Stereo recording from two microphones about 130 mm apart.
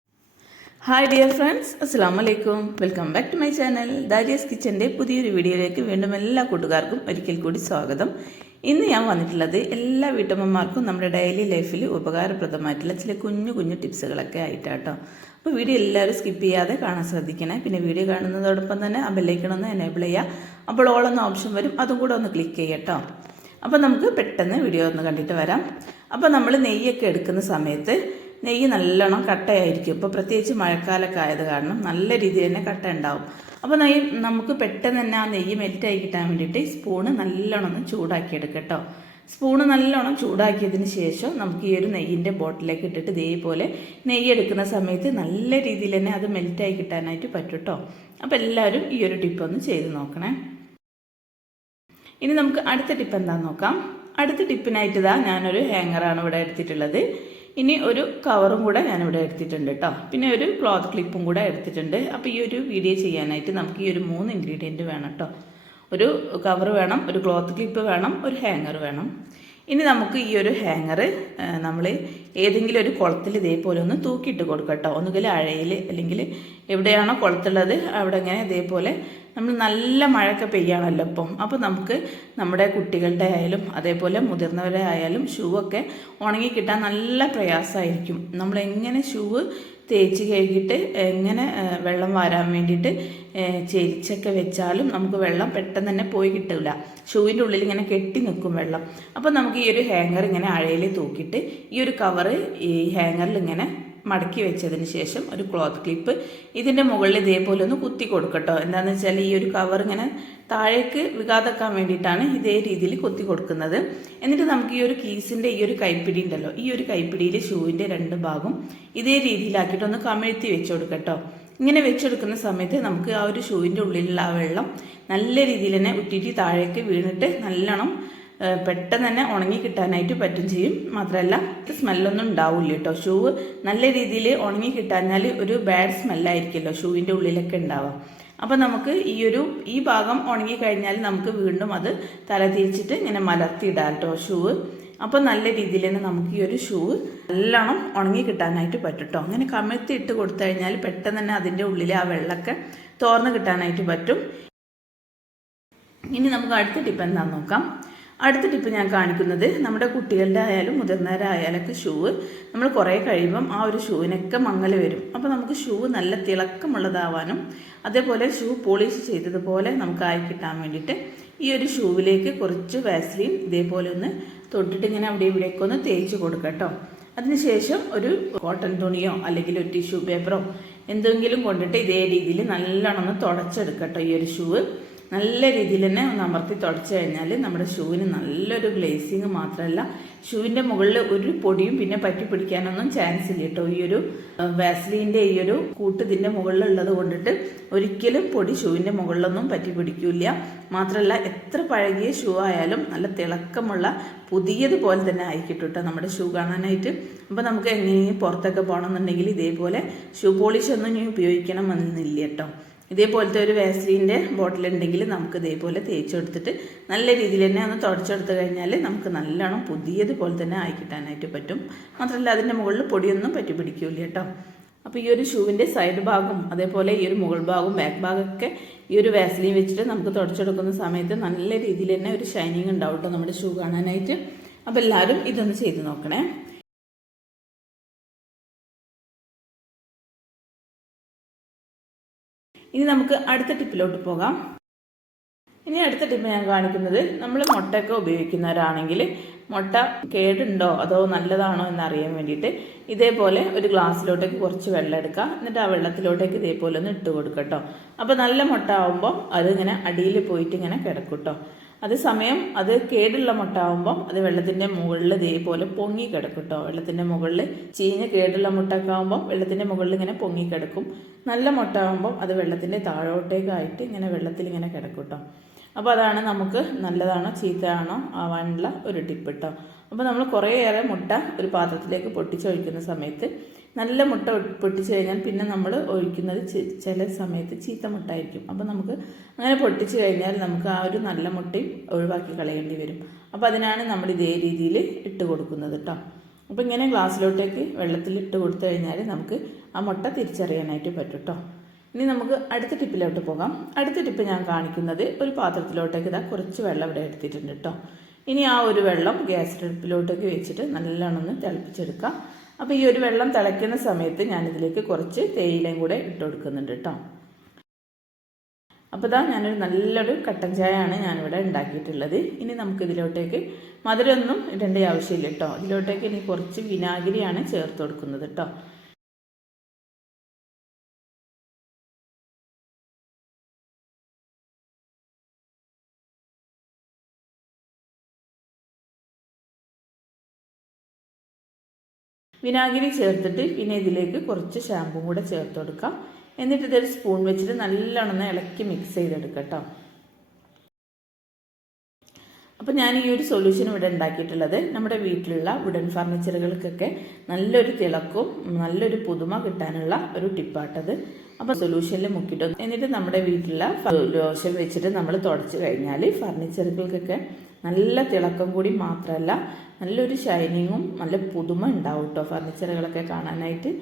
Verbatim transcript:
Hi dear friends, അസ്സലാമു അലൈക്കും. Welcome back to my channel. Darius കിച്ചൻ്റെ പുതിയൊരു വീഡിയോയിലേക്ക് വീണ്ടും എല്ലാ കൂട്ടുകാർക്കും ഒരിക്കൽ കൂടി സ്വാഗതം. ഇന്ന് ഞാൻ വന്നിട്ടുള്ളത് എല്ലാ വീട്ടമ്മമാർക്കും നമ്മുടെ ഡെയിലി ലൈഫിൽ ഉപകാരപ്രദമായിട്ടുള്ള ചില കുഞ്ഞു കുഞ്ഞു ടിപ്സുകളൊക്കെ ആയിട്ടാട്ടോ. അപ്പോൾ വീഡിയോ എല്ലാവരും സ്കിപ്പ് ചെയ്യാതെ കാണാൻ ശ്രദ്ധിക്കണേ. പിന്നെ വീഡിയോ കാണുന്നതോടൊപ്പം തന്നെ ആ ബെല്ലൈക്കൺ ഒന്ന് എനേബിൾ ചെയ്യുക. അപ്പോൾ ഓൾ എന്ന ഓപ്ഷൻ വരും, അതും കൂടെ ഒന്ന് ക്ലിക്ക് ചെയ്യട്ടോ. അപ്പോൾ നമുക്ക് പെട്ടെന്ന് വീഡിയോ ഒന്ന് കണ്ടിട്ട് വരാം. അപ്പോൾ നമ്മൾ നെയ്യൊക്കെ എടുക്കുന്ന സമയത്ത് നെയ്യ് നല്ലോണം കട്ടയായിരിക്കും. ഇപ്പോൾ പ്രത്യേകിച്ച് മഴക്കാലമൊക്കെ ആയത് കാരണം നല്ല രീതിയിൽ തന്നെ കട്ട ഉണ്ടാവും. അപ്പോൾ നെയ്യ് നമുക്ക് പെട്ടെന്ന് തന്നെ ആ നെയ്യ് മെൽറ്റായി കിട്ടാൻ വേണ്ടിയിട്ട് സ്പൂണ് നല്ലോണം ഒന്ന് ചൂടാക്കി എടുക്കട്ടോ. സ്പൂണ് നല്ലോണം ചൂടാക്കിയതിന് ശേഷം നമുക്ക് ഈ ഒരു നെയ്യിൻ്റെ ബോട്ടിലേക്ക് ഇട്ടിട്ട് ഇതേപോലെ നെയ്യ് എടുക്കുന്ന സമയത്ത് നല്ല രീതിയിൽ തന്നെ അത് മെൽറ്റായി കിട്ടാനായിട്ട് പറ്റും കേട്ടോ. അപ്പോൾ എല്ലാവരും ഈ ഒരു ടിപ്പ് ഒന്ന് ചെയ്ത് നോക്കണേ. ഇനി നമുക്ക് അടുത്ത ടിപ്പ് എന്താണെന്ന് നോക്കാം. അടുത്ത ടിപ്പിനായിട്ട് ഇതാ ഞാനൊരു ഹാങ്ങറാണ് ഇവിടെ എടുത്തിട്ടുള്ളത്. ഇനി ഒരു കവറും കൂടെ ഞാനിവിടെ എടുത്തിട്ടുണ്ട് കേട്ടോ. പിന്നെ ഒരു ക്ലോത്ത് ക്ലിപ്പും കൂടെ എടുത്തിട്ടുണ്ട്. അപ്പോൾ ഈ ഒരു വീഡിയോ ചെയ്യാനായിട്ട് നമുക്ക് ഈ ഒരു മൂന്ന് ഇൻഗ്രീഡിയൻറ്റ് വേണം കേട്ടോ. ഒരു കവർ വേണം, ഒരു ക്ലോത്ത് ക്ലിപ്പ് വേണം, ഒരു ഹാങ്ങർ വേണം. ഇനി നമുക്ക് ഈ ഒരു ഹാങ്ങർ നമ്മൾ ഏതെങ്കിലും ഒരു കുളത്തിൽ ഇതേപോലെ ഒന്ന് തൂക്കിയിട്ട് കൊടുക്കാം കേട്ടോ. ഒന്നുകിൽ അഴയിൽ അല്ലെങ്കിൽ എവിടെയാണോ കുളത്തുള്ളത് അവിടെ ഇങ്ങനെ ഇതേപോലെ നമ്മൾ നല്ല മഴയൊക്കെ പെയ്യാണല്ലോ ഇപ്പം. അപ്പോൾ നമുക്ക് നമ്മുടെ കുട്ടികളുടെ ആയാലും അതേപോലെ മുതിർന്നവരെ ആയാലും ഷൂ ഒക്കെ ഉണങ്ങി കിട്ടാൻ നല്ല പ്രയാസമായിരിക്കും. നമ്മളെങ്ങനെ ഷൂ തേച്ച് കഴുകിയിട്ട് എങ്ങനെ വെള്ളം വാരാൻ വേണ്ടിയിട്ട് ചെരിച്ചൊക്കെ വെച്ചാലും നമുക്ക് വെള്ളം പെട്ടെന്ന് തന്നെ പോയി കിട്ടില്ല. ഷൂവിൻ്റെ ഉള്ളിൽ ഇങ്ങനെ കെട്ടി നിൽക്കും വെള്ളം. അപ്പോൾ നമുക്ക് ഈ ഒരു ഹാങ്ങർ ഇങ്ങനെ അഴയിൽ തൂക്കിയിട്ട് ഈ ഒരു കവറ് ഈ ഹാങ്ങറിൽ ഇങ്ങനെ മടക്കി വെച്ചതിന് ശേഷം ഒരു ക്ലോത്ത് ക്ലിപ്പ് ഇതിൻ്റെ മുകളിൽ ഇതേപോലെ ഒന്ന് കുത്തി കൊടുക്കട്ടോ. എന്താണെന്ന് വെച്ചാൽ ഈ ഒരു കവർ ഇങ്ങനെ താഴേക്ക് വികാതെക്കാൻ വേണ്ടിയിട്ടാണ് ഇതേ രീതിയിൽ കുത്തി കൊടുക്കുന്നത്. എന്നിട്ട് നമുക്ക് ഈ ഒരു കീസിൻ്റെ ഈ ഒരു കൈപ്പിടി ഉണ്ടല്ലോ, ഈ ഒരു കൈപ്പിടിയിൽ ഷൂവിൻ്റെ രണ്ട് ഭാഗം ഇതേ രീതിയിലാക്കിയിട്ട് ഒന്ന് കമിഴ്ത്തി വെച്ച് കൊടുക്കട്ടോ. ഇങ്ങനെ വെച്ചെടുക്കുന്ന സമയത്ത് നമുക്ക് ആ ഒരു ഷൂവിൻ്റെ ഉള്ളിലുള്ള ആ വെള്ളം നല്ല രീതിയിൽ തന്നെ ഉറ്റിയിട്ട് താഴേക്ക് വീണിട്ട് നല്ലോണം പെട്ടെന്ന് തന്നെ ഉണങ്ങി കിട്ടാനായിട്ട് പറ്റും ചെയ്യും. മാത്രമല്ല സ്മെല്ലൊന്നും ഉണ്ടാവില്ല കേട്ടോ. ഷൂ നല്ല രീതിയിൽ ഉണങ്ങി കിട്ടാഞ്ഞാൽ ഒരു ബാഡ് സ്മെല്ലായിരിക്കുമല്ലോ ഷൂവിൻ്റെ ഉള്ളിലൊക്കെ ഉണ്ടാവാം. അപ്പോൾ നമുക്ക് ഈ ഒരു ഈ ഭാഗം ഉണങ്ങി കഴിഞ്ഞാൽ നമുക്ക് വീണ്ടും അത് തല തിരിച്ചിട്ട് ഇങ്ങനെ മലർത്തിയിടാം കേട്ടോ ഷൂ. അപ്പോൾ നല്ല രീതിയിൽ തന്നെ നമുക്ക് ഈ ഒരു ഷൂ നല്ലോണം ഉണങ്ങി കിട്ടാനായിട്ട് പറ്റും കേട്ടോ. അങ്ങനെ കമിഴ്ത്തി ഇട്ട് കൊടുത്തു കഴിഞ്ഞാൽ പെട്ടെന്ന് തന്നെ അതിൻ്റെ ഉള്ളിൽ ആ വെള്ളമൊക്കെ തോർന്ന് കിട്ടാനായിട്ട് പറ്റും. ഇനി നമുക്ക് അടുത്ത ടിപ്പ് എന്താണെന്ന് നോക്കാം. അടുത്ത ടിപ്പ് ഞാൻ കാണിക്കുന്നത് നമ്മുടെ കുട്ടികളുടെ ആയാലും മുതിർന്നവരായാലൊക്കെ ഷൂ നമ്മൾ കുറേ കഴിയുമ്പം ആ ഒരു ഷൂവിനൊക്കെ മങ്ങൽ വരും. അപ്പോൾ നമുക്ക് ഷൂ നല്ല തിളക്കമുള്ളതാവാനും അതേപോലെ ഷൂ പോളിഷ് ചെയ്തതുപോലെ നമുക്ക് ആയി കിട്ടാൻ വേണ്ടിയിട്ട് ഈ ഒരു ഷൂവിലേക്ക് കുറച്ച് വാസ്ലിൻ ഇതേപോലെ ഒന്ന് തൊട്ടിട്ട് ഇങ്ങനെ അവിടെ ഇവിടേക്ക് ഒന്ന് തേച്ച് കൊടുക്കുക കേട്ടോ. അതിനുശേഷം ഒരു കോട്ടൺ തുണിയോ അല്ലെങ്കിൽ ഒരു ടിഷ്യൂ പേപ്പറോ എന്തെങ്കിലും കൊണ്ടിട്ട് ഇതേ രീതിയിൽ നല്ലോണം ഒന്ന് തുടച്ചെടുക്കട്ടോ. ഈ ഒരു ഷൂ നല്ല രീതിയിൽ തന്നെ ഒന്ന് അമർത്തി തുടച്ച് കഴിഞ്ഞാൽ നമ്മുടെ ഷൂവിന് നല്ലൊരു ഗ്ലേസിങ് മാത്രമല്ല ഷൂവിൻ്റെ മുകളിൽ ഒരു പൊടിയും പിന്നെ പറ്റി പിടിക്കാനൊന്നും ചാൻസ് ഇല്ല കേട്ടോ. ഈ ഒരു വാസ്ലിൻ്റെ ഈ ഒരു കൂട്ട് ഇതിൻ്റെ മുകളിലുള്ളത് കൊണ്ടിട്ട് ഒരിക്കലും പൊടി ഷൂവിൻ്റെ മുകളിലൊന്നും പറ്റി പിടിക്കില്ല. മാത്രമല്ല എത്ര പഴകിയ ഷൂ ആയാലും നല്ല തിളക്കമുള്ള പുതിയതുപോലെ തന്നെ ആയിക്കിട്ടും കേട്ടോ നമ്മുടെ ഷൂ കാണാനായിട്ട്. അപ്പോൾ നമുക്ക് എങ്ങനെയും പുറത്തൊക്കെ പോകണമെന്നുണ്ടെങ്കിൽ ഇതേപോലെ ഷൂ പോളിഷ് ഒന്നും ഇനി ഉപയോഗിക്കണമെന്നില്ല കേട്ടോ. ഇതേപോലത്തെ ഒരു വാസ്ലിൻ്റെ ബോട്ടിൽ ഉണ്ടെങ്കിൽ നമുക്ക് ഇതേപോലെ തേച്ചെടുത്തിട്ട് നല്ല രീതിയിൽ തന്നെ ഒന്ന് തുടച്ചെടുത്ത് കഴിഞ്ഞാൽ നമുക്ക് നല്ലോണം പുതിയതുപോലെ തന്നെ ആയി കിട്ടാനായിട്ട് പറ്റും. മാത്രമല്ല അതിൻ്റെ മുകളിൽ പൊടിയൊന്നും പറ്റി പിടിക്കില്ല കേട്ടോ. അപ്പോൾ ഈ ഒരു ഷൂവിൻ്റെ സൈഡ് ഭാഗം അതേപോലെ ഈ ഒരു മുകൾ ഭാഗവും ബാക്ക് ഭാഗമൊക്കെ ഈ ഒരു വാസ്ലിൻ വെച്ചിട്ട് നമുക്ക് തുടച്ചെടുക്കുന്ന സമയത്ത് നല്ല രീതിയിൽ തന്നെ ഒരു ഷൈനിങ് ഉണ്ടാവും കേട്ടോ നമ്മുടെ ഷൂ കാണാനായിട്ട്. അപ്പോൾ എല്ലാവരും ഇതൊന്ന് ചെയ്ത് നോക്കണേ. ഇനി നമുക്ക് അടുത്ത ടിപ്പിലോട്ട് പോകാം. ഇനി അടുത്ത ടിപ്പ് ഞാൻ കാണിക്കുന്നത്, നമ്മൾ മുട്ടയൊക്കെ ഉപയോഗിക്കുന്നവരാണെങ്കിൽ മുട്ട കേടുണ്ടോ അതോ നല്ലതാണോ എന്നറിയാൻ വേണ്ടിയിട്ട് ഇതേപോലെ ഒരു ഗ്ലാസ്സിലോട്ടേക്ക് കുറച്ച് വെള്ളം എടുക്കുക. എന്നിട്ട് ആ വെള്ളത്തിലോട്ടേക്ക് ഇതേപോലെ ഒന്ന് ഇട്ട് കൊടുക്കുക കേട്ടോ. അപ്പോൾ നല്ല മുട്ട ആവുമ്പോൾ അതിങ്ങനെ അടിയിൽ പോയിട്ട് ഇങ്ങനെ കിടക്കും കേട്ടോ. അതേസമയം അത് കേടുള്ള മുട്ട ആവുമ്പോൾ അത് വെള്ളത്തിൻ്റെ മുകളിൽ ഇതേപോലെ പൊങ്ങി കിടക്കും കേട്ടോ. വെള്ളത്തിൻ്റെ മുകളിൽ ചീഞ്ഞ കേടുള്ള മുട്ടയൊക്കെ ആകുമ്പോൾ വെള്ളത്തിൻ്റെ മുകളിൽ ഇങ്ങനെ പൊങ്ങി കിടക്കും. നല്ല മുട്ട ആകുമ്പോൾ അത് വെള്ളത്തിൻ്റെ താഴോട്ടേക്കായിട്ട് ഇങ്ങനെ വെള്ളത്തിൽ ഇങ്ങനെ കിടക്കും കേട്ടോ. അപ്പോൾ അതാണ് നമുക്ക് നല്ലതാണോ ചീത്തയാണോ ആവാനുള്ള ഒരു ടിപ്പ് കേട്ടോ. അപ്പോൾ നമ്മൾ കുറേയേറെ മുട്ട ഒരു പാത്രത്തിലേക്ക് പൊട്ടിച്ചൊഴിക്കുന്ന സമയത്ത് നല്ല മുട്ട പൊട്ടിച്ച് കഴിഞ്ഞാൽ പിന്നെ നമ്മൾ ഒഴിക്കുന്നത് ചില സമയത്ത് ചീത്ത മുട്ട ആയിരിക്കും. അപ്പോൾ നമുക്ക് അങ്ങനെ പൊട്ടിച്ച് കഴിഞ്ഞാൽ നമുക്ക് ആ ഒരു നല്ല മുട്ടയും ഒഴിവാക്കി കളയേണ്ടി വരും. അപ്പോൾ അതിനാണ് നമ്മൾ ഇതേ രീതിയിൽ ഇട്ട് കൊടുക്കുന്നത് കേട്ടോ. അപ്പോൾ ഇങ്ങനെ ഗ്ലാസ്സിലോട്ടേക്ക് വെള്ളത്തിൽ ഇട്ട് കൊടുത്തു കഴിഞ്ഞാൽ നമുക്ക് ആ മുട്ട തിരിച്ചറിയാനായിട്ട് പറ്റും കേട്ടോ. ഇനി നമുക്ക് അടുത്ത ടിപ്പിലോട്ട് പോകാം. അടുത്ത ടിപ്പ് ഞാൻ കാണിക്കുന്നത്, ഒരു പാത്രത്തിലോട്ടേക്ക് ഇതാ കുറച്ച് വെള്ളം ഇവിടെ എടുത്തിട്ടുണ്ട് കേട്ടോ. ഇനി ആ ഒരു വെള്ളം ഗ്യാസ് അടുപ്പിലോട്ടേക്ക് വെച്ചിട്ട് നല്ലോണം ഒന്ന് തിളപ്പിച്ചെടുക്കാം. അപ്പോൾ ഈ ഒരു വെള്ളം തിളയ്ക്കുന്ന സമയത്ത് ഞാനിതിലേക്ക് കുറച്ച് തേയിലയും കൂടെ ഇട്ട് കൊടുക്കുന്നുണ്ട് കേട്ടോ. അപ്പോൾ ഇതാ ഞാനൊരു നല്ലൊരു കട്ടൻ ചായയാണ് ഞാനിവിടെ ഉണ്ടാക്കിയിട്ടുള്ളത്. ഇനി നമുക്ക് ഇതിലോട്ടേക്ക് മധുരമൊന്നും ഇടേണ്ട ആവശ്യമില്ല കേട്ടോ. ഇതിലോട്ടേക്ക് ഇനി കുറച്ച് വിനാഗിരിയാണ് ചേർത്ത് കൊടുക്കുന്നത് കേട്ടോ. വിനാഗിരി ചേർത്തിട്ട് പിന്നെ ഇതിലേക്ക് കുറച്ച് ഷാമ്പൂ കൂടെ ചേർത്ത് കൊടുക്കാം. എന്നിട്ട് ഇതൊരു സ്പൂൺ വെച്ചിട്ട് നല്ലോണം ഇളക്കി മിക്സ് ചെയ്തെടുക്കാം കേട്ടോ. അപ്പോൾ ഞാൻ ഈ ഒരു സൊല്യൂഷൻ ഇവിടെ ഉണ്ടാക്കിയിട്ടുള്ളത് നമ്മുടെ വീട്ടിലുള്ള വുഡൻ ഫർണിച്ചറുകൾക്കൊക്കെ നല്ലൊരു തിളക്കവും നല്ലൊരു പുതുമ കിട്ടാനുള്ള ഒരു ടിപ്പാട്ടത്. അപ്പോൾ സൊല്യൂഷനിൽ മുക്കിയിട്ട് എന്നിട്ട് നമ്മുടെ വീട്ടിലുള്ള ലോഷൻ വെച്ചിട്ട് നമ്മൾ തുടച്ച് കഴിഞ്ഞാൽ ഫർണിച്ചറുകൾക്കൊക്കെ നല്ല തിളക്കം കൂടി മാത്രമല്ല നല്ലൊരു ഷൈനിങ്ങും നല്ല പുതുമ ഉണ്ടാവും കേട്ടോ ഫർണിച്ചറുകളൊക്കെ കാണാനായിട്ട്.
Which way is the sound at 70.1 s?
5° right (ahead or behind).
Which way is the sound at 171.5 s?
10° right (ahead or behind).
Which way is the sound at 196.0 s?
15° right (ahead or behind).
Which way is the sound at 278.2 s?
15° right (ahead or behind).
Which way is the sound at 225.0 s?
15° right (ahead or behind).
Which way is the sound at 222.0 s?
10° right (ahead or behind).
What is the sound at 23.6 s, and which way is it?
A woman's voice, 15° right (ahead or behind).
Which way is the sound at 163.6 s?
5° right (ahead or behind).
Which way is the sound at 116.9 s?
10° right (ahead or behind).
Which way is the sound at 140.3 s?
10° right (ahead or behind).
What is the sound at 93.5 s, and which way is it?
A man's voice, 10° right (ahead or behind).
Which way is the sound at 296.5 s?
20° right (ahead or behind).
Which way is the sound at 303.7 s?
15° right (ahead or behind).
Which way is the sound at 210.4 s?
10° right (ahead or behind).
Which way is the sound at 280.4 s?
25° right (ahead or behind).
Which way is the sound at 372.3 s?
15° right (ahead or behind).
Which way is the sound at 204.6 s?
5° right (ahead or behind).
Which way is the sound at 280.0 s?
15° right (ahead or behind).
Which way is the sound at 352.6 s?
15° right (ahead or behind).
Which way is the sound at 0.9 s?
20° right (ahead or behind).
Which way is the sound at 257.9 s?
15° right (ahead or behind).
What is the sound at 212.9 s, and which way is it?
A woman's voice, 10° right (ahead or behind).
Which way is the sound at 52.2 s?
10° right (ahead or behind).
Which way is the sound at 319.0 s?
15° right (ahead or behind).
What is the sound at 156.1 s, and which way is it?
A woman's voice, 5° right (ahead or behind).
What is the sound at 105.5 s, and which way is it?
A man's voice, 5° right (ahead or behind).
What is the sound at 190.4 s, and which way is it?
A woman's voice, 10° right (ahead or behind).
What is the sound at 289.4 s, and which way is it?
A woman's voice, 20° right (ahead or behind).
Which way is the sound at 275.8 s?
20° right (ahead or behind).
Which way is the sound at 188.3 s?
15° right (ahead or behind).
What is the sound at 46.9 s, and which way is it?
A woman's voice, 15° right (ahead or behind).